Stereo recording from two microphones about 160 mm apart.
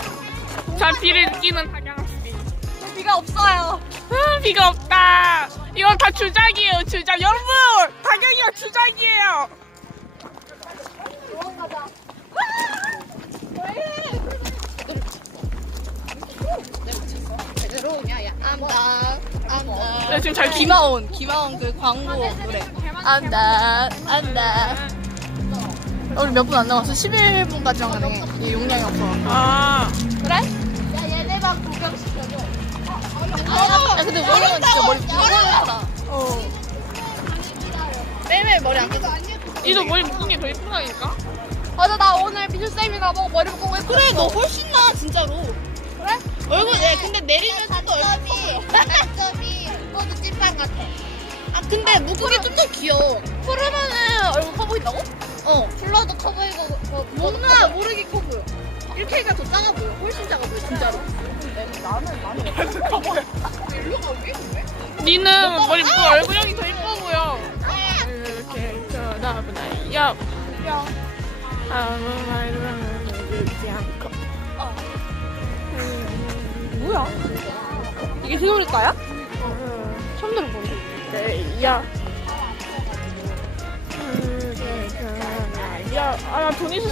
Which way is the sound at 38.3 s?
60° right (ahead or behind).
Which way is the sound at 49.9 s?
60° left (ahead or behind).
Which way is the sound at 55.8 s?
70° left (ahead or behind).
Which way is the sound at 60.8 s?
90° right.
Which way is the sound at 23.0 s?
25° right (ahead or behind).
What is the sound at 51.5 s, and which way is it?
Speech, 55° right (ahead or behind).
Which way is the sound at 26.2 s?
25° right (ahead or behind).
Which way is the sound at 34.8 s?
25° left (ahead or behind).